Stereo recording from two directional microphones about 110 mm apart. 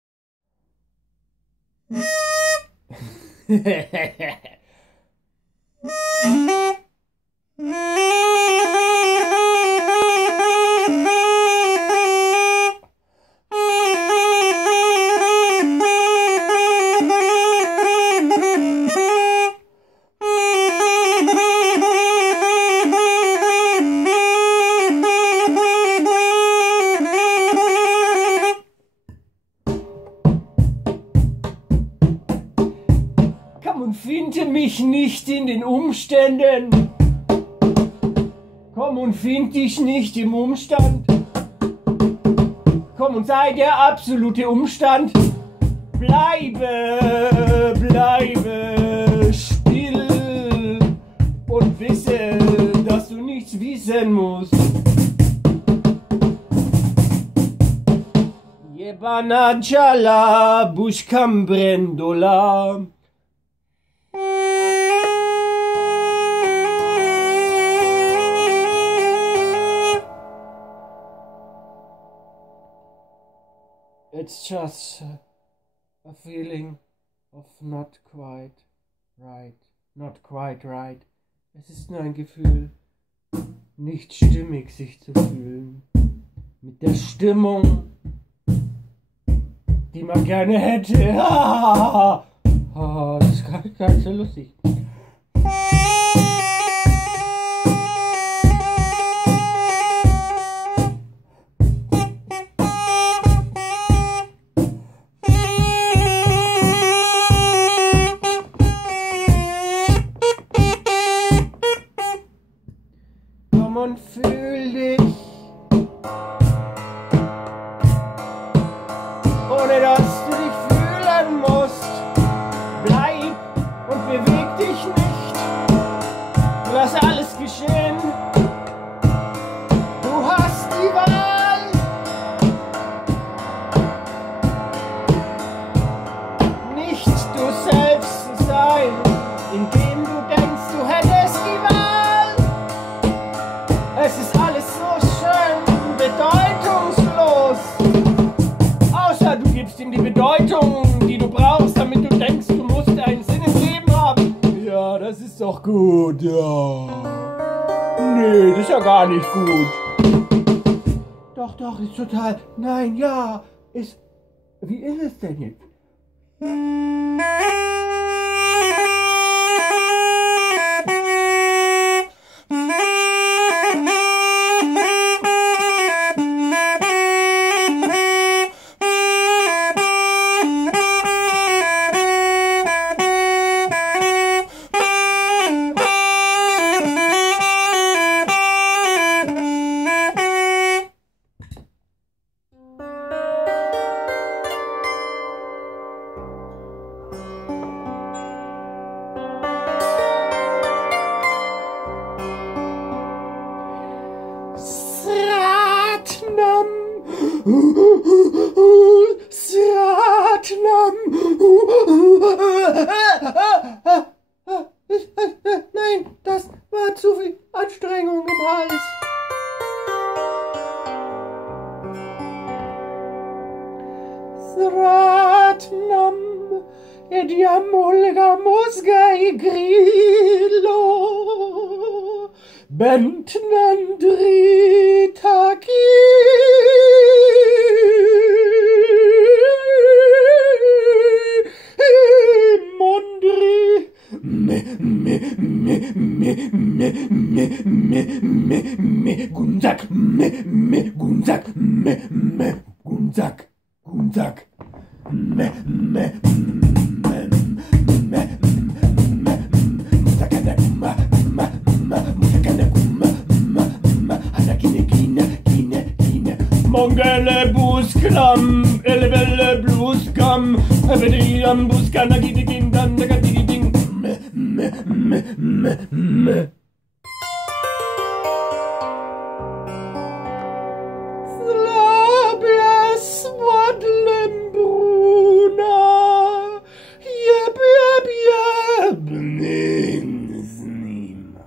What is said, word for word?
Und finde mich nicht in den Umständen. Komm und find dich nicht im Umstand. Komm und sei der absolute Umstand. Bleibe, bleibe still und wisse, dass du nichts wissen musst. Jebana Jala Bushkam Brendola. It's just a feeling of not quite right. Not quite right. Es ist nur ein Gefühl, nicht stimmig sich zu fühlen. Mit der Stimmung, die man gerne hätte. Oh, das ist gar, gar nicht so lustig. Komm und fühl dich, ohne dass du dich fühlen musst. Bleib und beweg dich nicht, lass alles geschehen. Du hast die Wahl. Nicht du selbst zu sein, indem du denkst, du hättest die Wahl. Es ist alles so schön bedeutungslos, außer du gibst ihm die Bedeutung, die du brauchst, damit du denkst, du musst einen Sinn im Leben haben. Ja, das ist doch gut, ja. Nee, das ist ja gar nicht gut. Doch, doch, ist total, nein, ja, ist, wie ist es denn jetzt? Sratnam. Nein, das war zu viel Anstrengung im Hals. Sratnam ediamolga musgai grilo bentnandri taki. Gunzak, me, me, Gunzak, me, me, Gunzak, Gunzak, me, me, me, me, me, Musakana kuma, ma, ma, Musakana kuma, ma, ma, Hasakine kine, kine, kine, Mongele busklam, elevele bluskam, Ebediam buskana gidigin, dan negadigin, me, me, me, me, me. Jeb, jeb, jeb,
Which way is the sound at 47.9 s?
Centre (ahead or behind).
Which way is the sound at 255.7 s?
5° right (ahead or behind).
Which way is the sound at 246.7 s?
10° left (ahead or behind).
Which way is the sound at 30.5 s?
20° right (ahead or behind).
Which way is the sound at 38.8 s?
5° right (ahead or behind).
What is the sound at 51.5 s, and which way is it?
Music, centre (ahead or behind).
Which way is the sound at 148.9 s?
Centre (ahead or behind).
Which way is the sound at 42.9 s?
5° right (ahead or behind).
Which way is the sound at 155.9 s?
Centre (ahead or behind).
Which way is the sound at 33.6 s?
Centre (ahead or behind).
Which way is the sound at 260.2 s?
Centre (ahead or behind).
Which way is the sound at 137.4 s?
5° left (ahead or behind).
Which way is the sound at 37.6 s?
25° right (ahead or behind).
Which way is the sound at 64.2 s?
10° right (ahead or behind).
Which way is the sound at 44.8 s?
Centre (ahead or behind).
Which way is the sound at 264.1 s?
5° right (ahead or behind).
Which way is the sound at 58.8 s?
5° left (ahead or behind).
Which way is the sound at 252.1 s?
5° left (ahead or behind).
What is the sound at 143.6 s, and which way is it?
Music, 5° left (ahead or behind).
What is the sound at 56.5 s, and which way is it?
Music, 25° right (ahead or behind).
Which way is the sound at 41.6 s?
25° right (ahead or behind).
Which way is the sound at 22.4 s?
5° right (ahead or behind).